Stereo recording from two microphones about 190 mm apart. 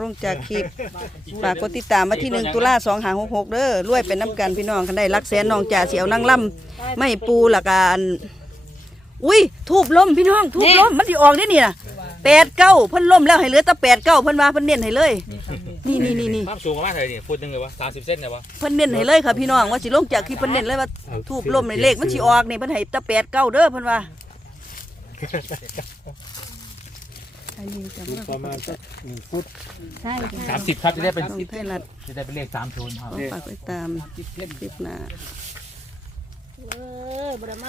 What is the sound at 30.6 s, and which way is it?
Speech, 25° left (ahead or behind).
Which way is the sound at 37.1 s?
35° right (ahead or behind).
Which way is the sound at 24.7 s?
45° left (ahead or behind).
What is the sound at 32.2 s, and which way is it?
Speech, 10° left (ahead or behind).